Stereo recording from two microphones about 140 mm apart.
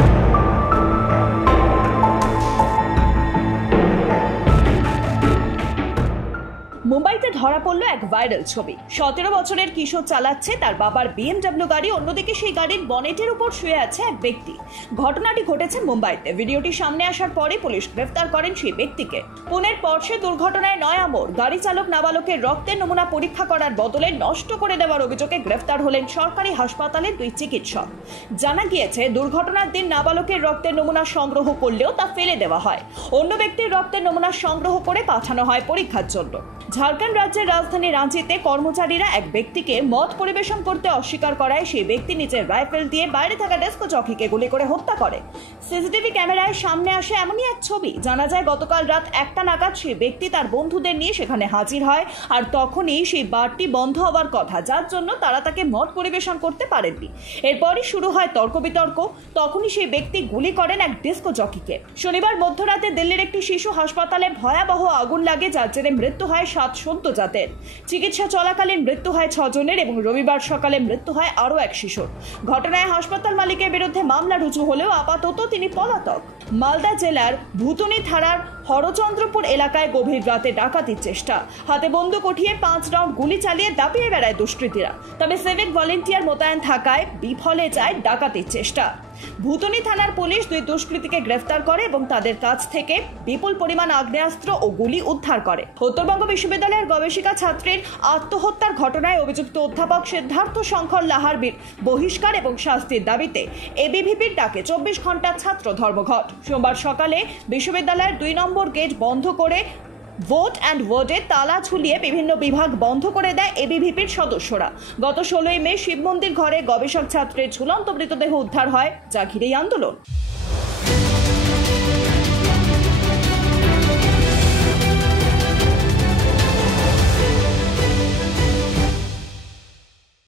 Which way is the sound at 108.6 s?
60° right (ahead or behind).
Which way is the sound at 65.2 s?
55° right (ahead or behind).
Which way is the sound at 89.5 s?
55° right (ahead or behind).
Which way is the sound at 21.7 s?
50° right (ahead or behind).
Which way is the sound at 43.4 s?
50° right (ahead or behind).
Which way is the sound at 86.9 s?
60° right (ahead or behind).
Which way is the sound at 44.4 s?
50° right (ahead or behind).